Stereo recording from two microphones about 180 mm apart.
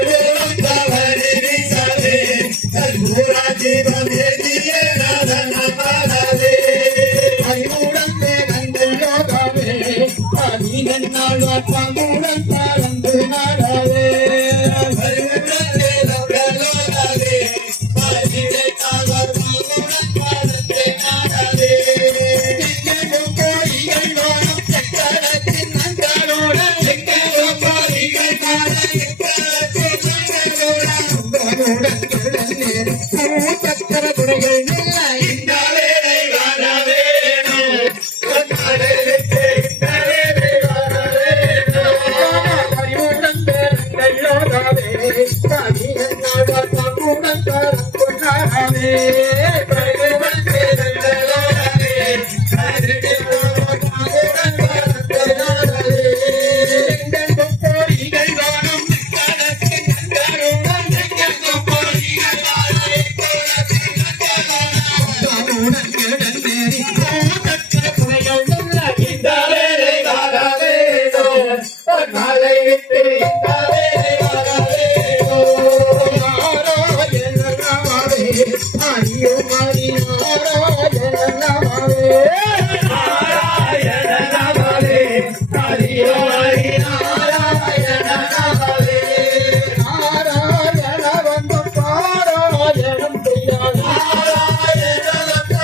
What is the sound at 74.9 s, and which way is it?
Music, 25° left (ahead or behind).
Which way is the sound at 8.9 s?
55° right (ahead or behind).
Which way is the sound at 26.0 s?
40° right (ahead or behind).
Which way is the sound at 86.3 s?
Centre (ahead or behind).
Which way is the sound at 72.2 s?
25° left (ahead or behind).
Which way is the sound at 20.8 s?
40° right (ahead or behind).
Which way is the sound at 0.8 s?
55° right (ahead or behind).